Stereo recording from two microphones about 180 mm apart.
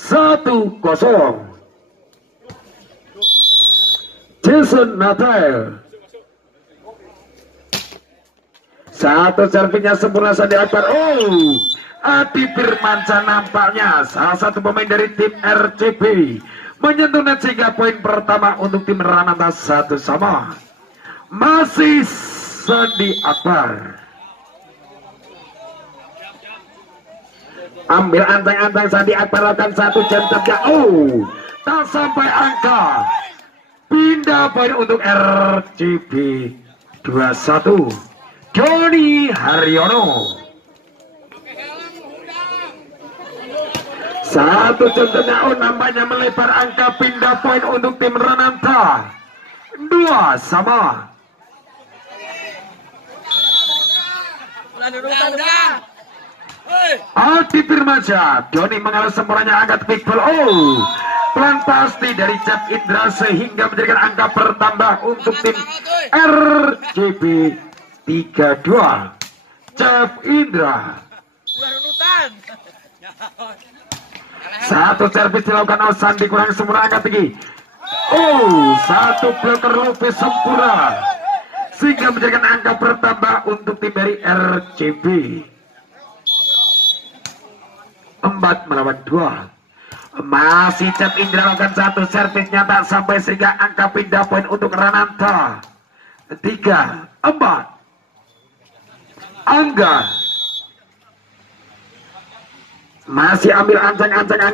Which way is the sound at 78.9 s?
25° right (ahead or behind).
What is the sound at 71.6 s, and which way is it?
Smoke detector, 70° left (ahead or behind).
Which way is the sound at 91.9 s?
25° right (ahead or behind).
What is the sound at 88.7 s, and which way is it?
Music, 20° right (ahead or behind).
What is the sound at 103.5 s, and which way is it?
Music, 20° right (ahead or behind).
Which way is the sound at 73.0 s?
55° right (ahead or behind).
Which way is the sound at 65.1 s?
55° right (ahead or behind).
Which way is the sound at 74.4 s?
60° right (ahead or behind).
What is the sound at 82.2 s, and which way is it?
Speech, 25° right (ahead or behind).